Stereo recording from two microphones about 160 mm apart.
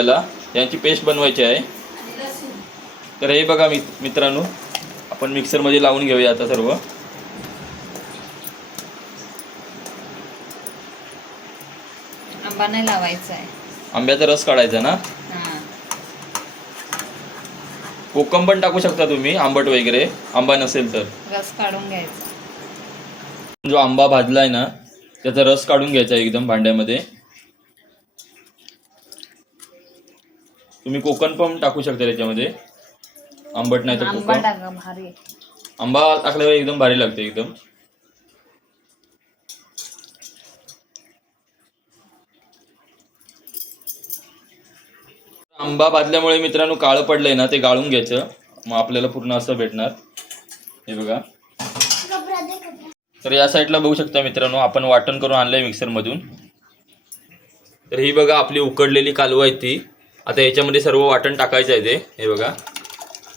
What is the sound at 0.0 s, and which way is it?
A man's voice, 5° right (ahead or behind).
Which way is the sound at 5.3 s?
Centre (ahead or behind).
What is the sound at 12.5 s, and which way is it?
A woman's voice, 65° right (ahead or behind).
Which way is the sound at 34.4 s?
10° left (ahead or behind).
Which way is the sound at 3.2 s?
5° right (ahead or behind).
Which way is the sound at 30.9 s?
Centre (ahead or behind).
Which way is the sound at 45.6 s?
5° right (ahead or behind).